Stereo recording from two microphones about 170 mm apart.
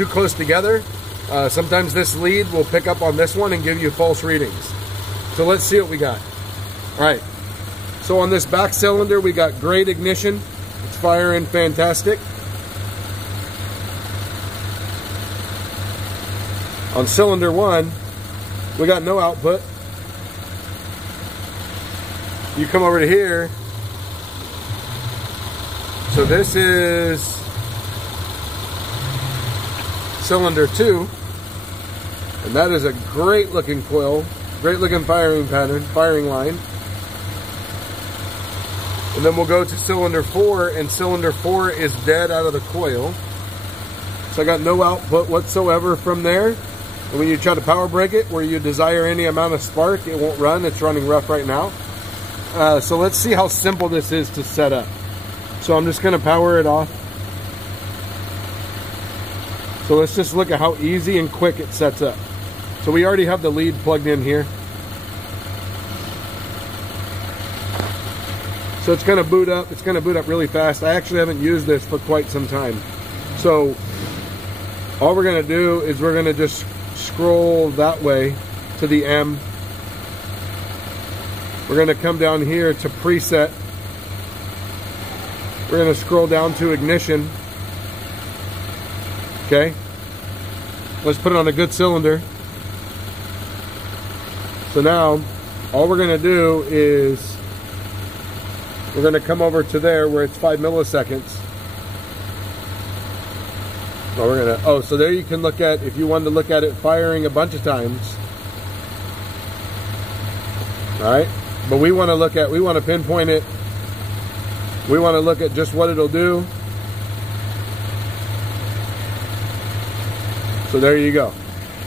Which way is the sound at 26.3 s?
15° right (ahead or behind).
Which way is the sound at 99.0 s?
10° right (ahead or behind).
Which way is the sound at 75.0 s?
10° right (ahead or behind).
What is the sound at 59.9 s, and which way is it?
A man's voice, 10° right (ahead or behind).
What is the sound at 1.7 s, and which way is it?
Speech, 20° right (ahead or behind).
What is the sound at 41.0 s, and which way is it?
A man's voice, 10° right (ahead or behind).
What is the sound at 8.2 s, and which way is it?
Speech, 20° right (ahead or behind).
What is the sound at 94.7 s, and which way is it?
Speech, 15° right (ahead or behind).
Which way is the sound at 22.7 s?
10° right (ahead or behind).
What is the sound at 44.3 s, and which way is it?
A man's voice, 10° right (ahead or behind).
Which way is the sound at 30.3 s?
20° right (ahead or behind).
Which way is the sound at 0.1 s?
20° right (ahead or behind).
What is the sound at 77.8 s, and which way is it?
Speech, 10° right (ahead or behind).